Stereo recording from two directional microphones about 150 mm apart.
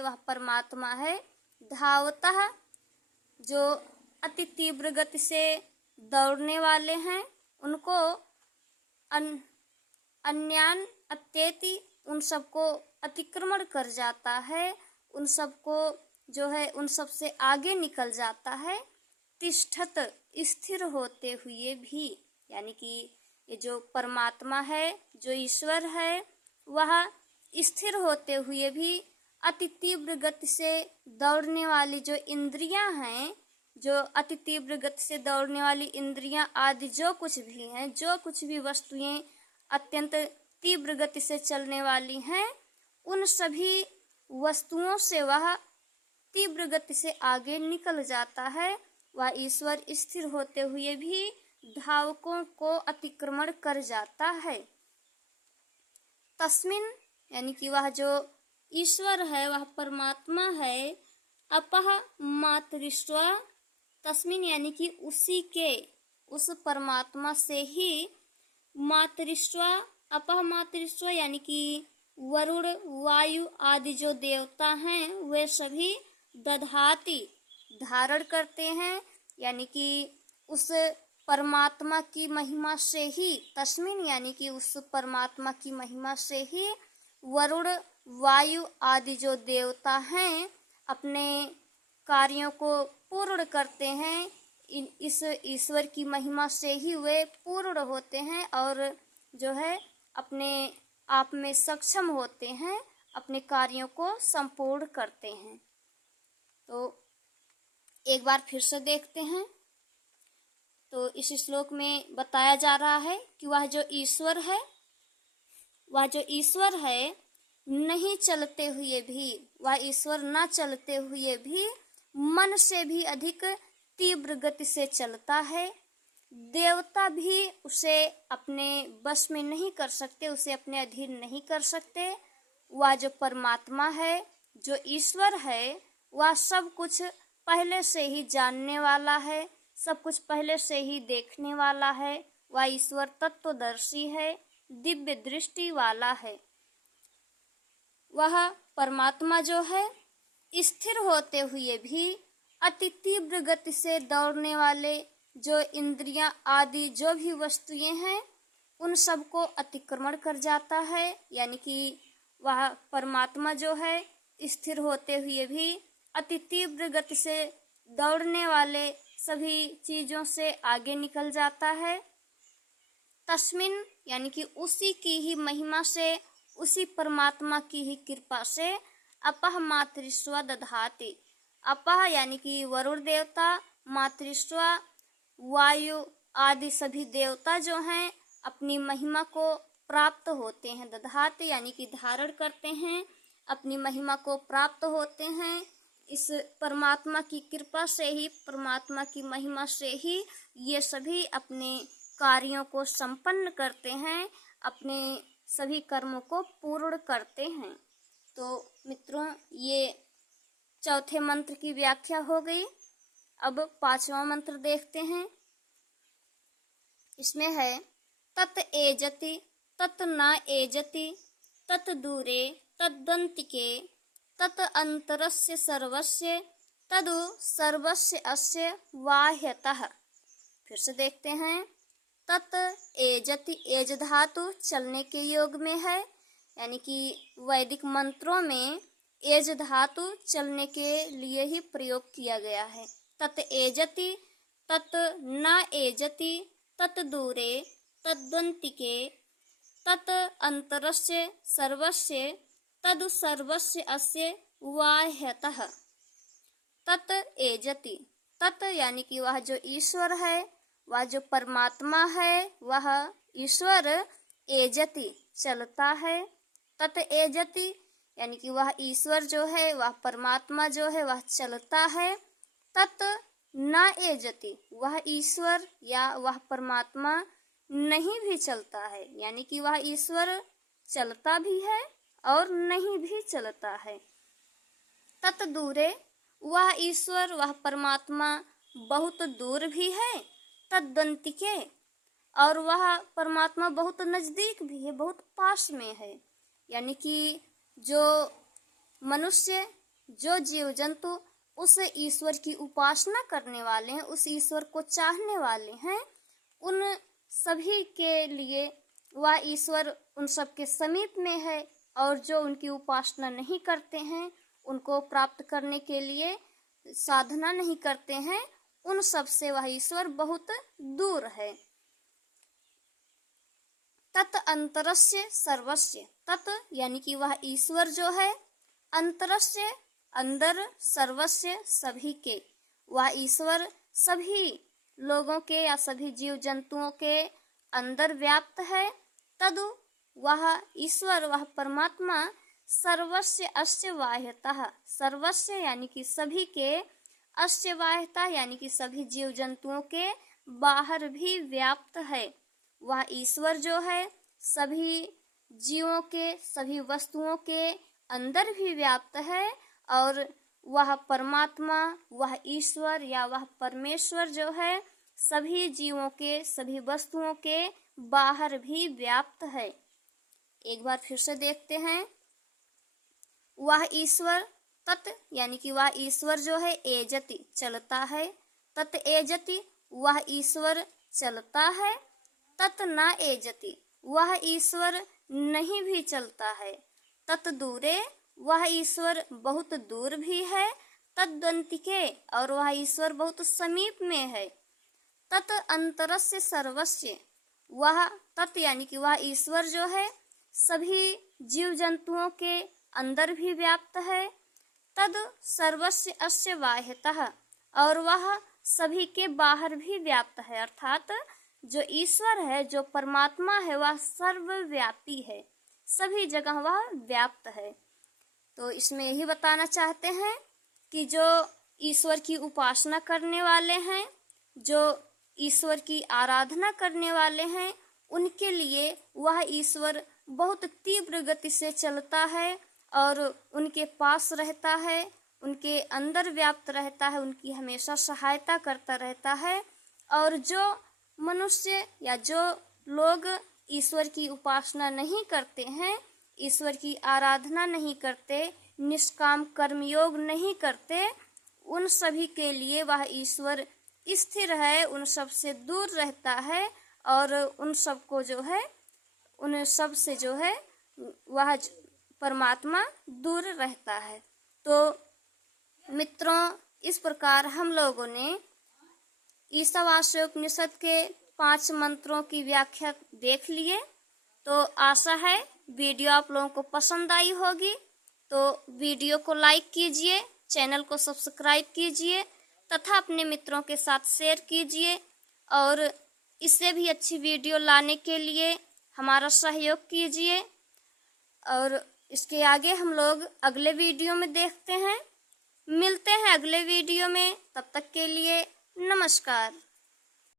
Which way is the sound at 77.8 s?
20° left (ahead or behind).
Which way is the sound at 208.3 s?
25° left (ahead or behind).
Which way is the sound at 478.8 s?
Centre (ahead or behind).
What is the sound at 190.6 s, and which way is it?
A woman's voice, 15° left (ahead or behind).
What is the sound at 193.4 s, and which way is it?
A woman's voice, 25° left (ahead or behind).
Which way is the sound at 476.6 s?
10° left (ahead or behind).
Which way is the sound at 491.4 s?
20° left (ahead or behind).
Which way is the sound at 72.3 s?
50° left (ahead or behind).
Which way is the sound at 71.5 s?
50° left (ahead or behind).